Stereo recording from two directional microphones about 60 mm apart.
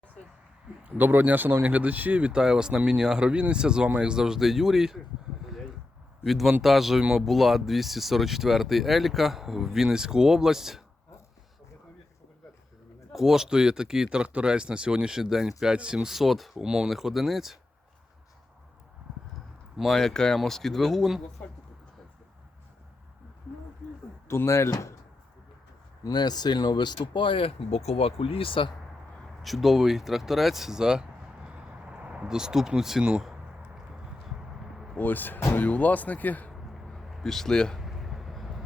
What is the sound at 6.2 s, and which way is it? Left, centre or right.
Speech, centre.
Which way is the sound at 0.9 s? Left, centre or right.
Right.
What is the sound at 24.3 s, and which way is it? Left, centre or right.
Speech, left.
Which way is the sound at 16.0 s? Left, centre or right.
Centre.